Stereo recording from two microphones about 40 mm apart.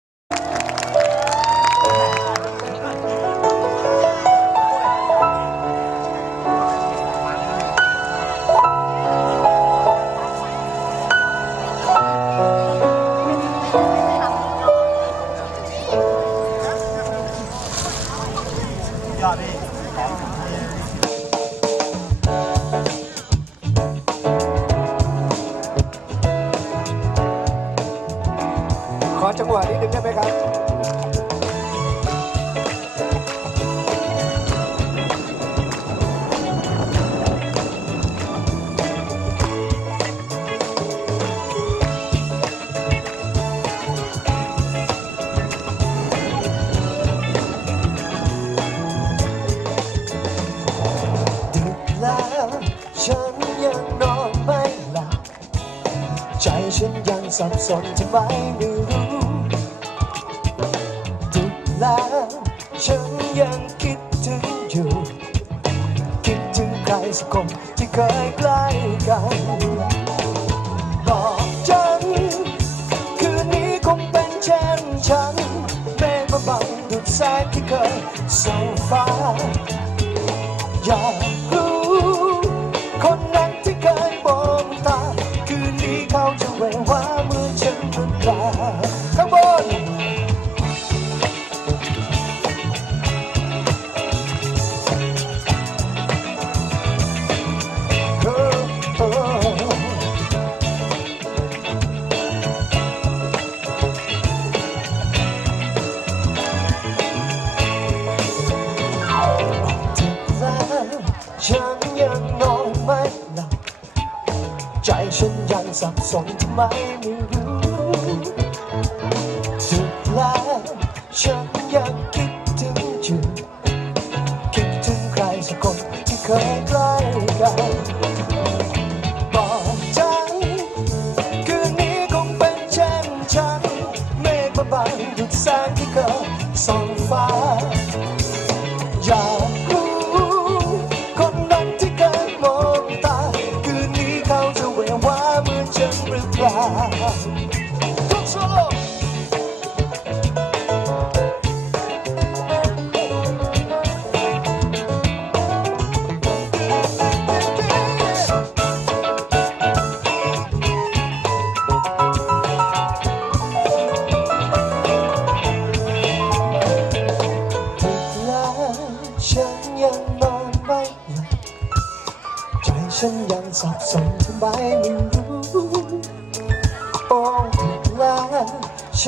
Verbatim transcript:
ขอจังหวะนิดนึงได้ไหมครับดึกแล้วฉันยังนอนไม่หลับใจฉันยังสับสนทำไมไม่รู้ดึกแล้วฉันยังคิดถึงอยู่คิดถึงใครสักคนที่เคยใกล้กันบอกฉันคืนนี้คงเป็นเช่นฉันเมฆมาบังดุจแสงที่เคยส่องฟ้าอยากรู้คนนั้นที่เคยมองตาคืนนี้เขาจะแวววาเหมือนฉันหรือเปล่าข้างบนฉันยังนอนไม่หลับใจฉันยังสับสนทำไมไม่รู้ดึกแล้วฉันยังคิดถึงอยู่คิดถึงใครสักคนที่เคยใกล้กันบอกใจคืนนี้คงเป็นเช่นฉันเมฆมาบังดุจแสงที่เคยส่องฟ้าอยากทุกโซโล่ฉันยังนอนไม่หลับใจฉันยังสับสนทำไมไม่รู้โอ้ถึงแล้วฉั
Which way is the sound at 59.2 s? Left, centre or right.
Right.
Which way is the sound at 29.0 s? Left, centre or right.
Right.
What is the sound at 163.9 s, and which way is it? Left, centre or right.
Music, right.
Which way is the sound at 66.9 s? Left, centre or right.
Right.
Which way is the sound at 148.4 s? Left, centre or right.
Right.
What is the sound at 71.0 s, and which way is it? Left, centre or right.
Music, right.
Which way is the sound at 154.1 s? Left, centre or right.
Right.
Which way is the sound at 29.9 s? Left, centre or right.
Right.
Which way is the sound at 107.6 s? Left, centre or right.
Right.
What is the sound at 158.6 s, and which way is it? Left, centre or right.
Music, right.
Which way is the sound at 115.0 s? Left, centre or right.
Right.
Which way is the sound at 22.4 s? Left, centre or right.
Right.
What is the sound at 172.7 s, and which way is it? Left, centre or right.
Music, right.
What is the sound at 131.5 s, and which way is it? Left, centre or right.
Music, right.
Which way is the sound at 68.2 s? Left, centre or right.
Right.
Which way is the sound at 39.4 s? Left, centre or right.
Right.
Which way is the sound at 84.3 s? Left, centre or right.
Right.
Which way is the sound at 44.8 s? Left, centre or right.
Right.